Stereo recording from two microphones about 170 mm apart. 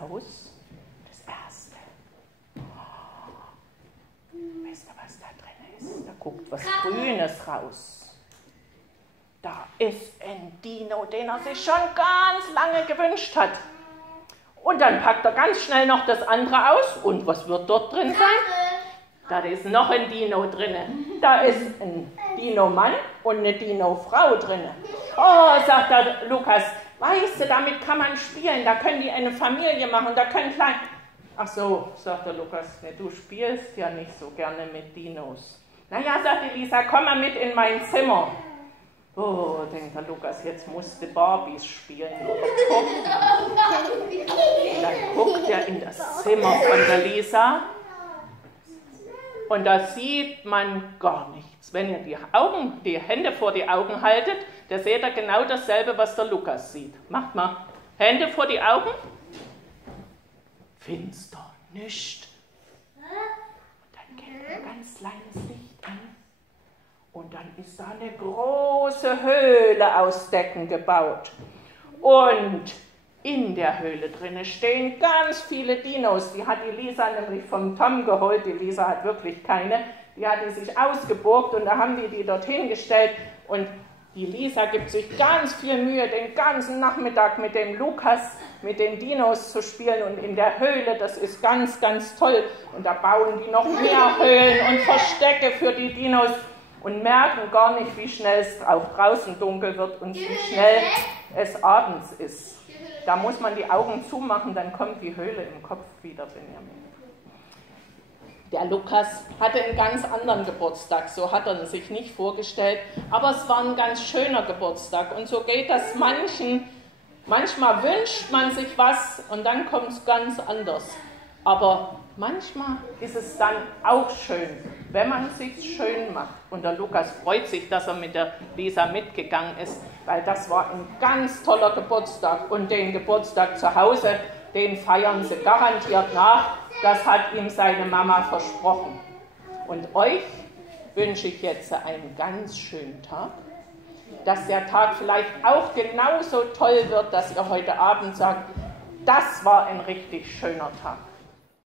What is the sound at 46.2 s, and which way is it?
Speech, 5° left (ahead or behind).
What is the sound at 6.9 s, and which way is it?
A woman's voice, 15° left (ahead or behind).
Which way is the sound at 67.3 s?
10° left (ahead or behind).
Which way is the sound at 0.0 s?
10° left (ahead or behind).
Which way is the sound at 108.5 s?
25° left (ahead or behind).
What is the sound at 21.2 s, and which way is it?
A woman's voice, 15° left (ahead or behind).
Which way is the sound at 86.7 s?
20° left (ahead or behind).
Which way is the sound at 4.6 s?
15° left (ahead or behind).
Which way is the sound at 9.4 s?
10° left (ahead or behind).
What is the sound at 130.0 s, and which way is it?
Speech, 15° left (ahead or behind).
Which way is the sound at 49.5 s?
5° left (ahead or behind).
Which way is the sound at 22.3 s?
20° left (ahead or behind).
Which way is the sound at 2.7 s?
15° left (ahead or behind).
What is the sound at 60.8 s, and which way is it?
Speech, centre (ahead or behind).